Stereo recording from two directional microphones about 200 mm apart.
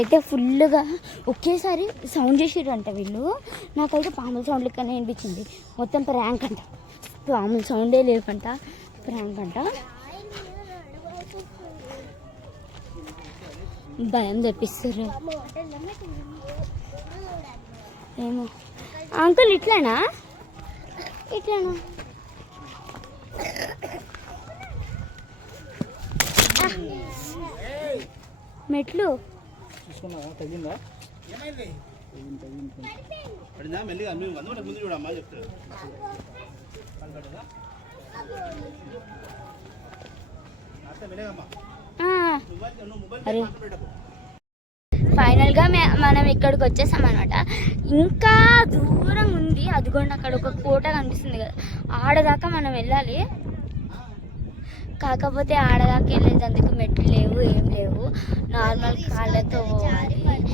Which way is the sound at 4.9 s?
25° left (ahead or behind).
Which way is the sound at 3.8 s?
40° left (ahead or behind).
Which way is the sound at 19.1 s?
10° left (ahead or behind).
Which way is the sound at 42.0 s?
20° left (ahead or behind).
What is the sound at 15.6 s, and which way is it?
Speech, 55° left (ahead or behind).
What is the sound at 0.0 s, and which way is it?
Speech, 10° left (ahead or behind).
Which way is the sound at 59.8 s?
40° right (ahead or behind).